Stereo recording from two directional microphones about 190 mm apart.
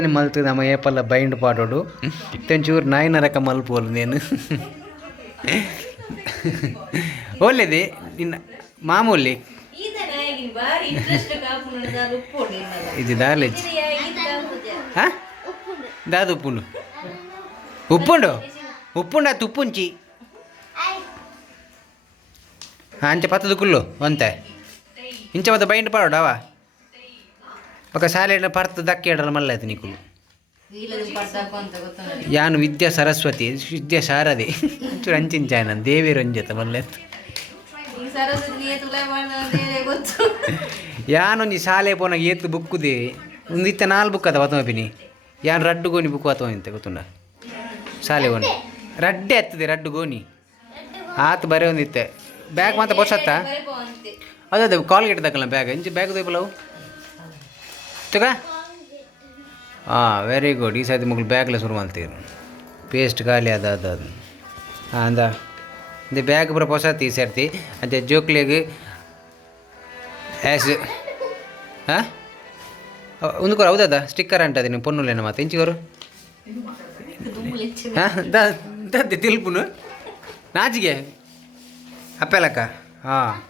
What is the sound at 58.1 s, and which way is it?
A woman's voice, 10° right (ahead or behind).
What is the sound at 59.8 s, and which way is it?
A man's voice, 10° right (ahead or behind).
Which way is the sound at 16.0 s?
5° right (ahead or behind).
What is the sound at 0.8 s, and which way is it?
A man's voice, centre (ahead or behind).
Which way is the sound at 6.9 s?
Centre (ahead or behind).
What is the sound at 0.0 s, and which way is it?
A man's voice, 20° right (ahead or behind).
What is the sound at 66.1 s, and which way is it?
Speech, 10° right (ahead or behind).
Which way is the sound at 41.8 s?
15° right (ahead or behind).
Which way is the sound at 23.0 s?
5° right (ahead or behind).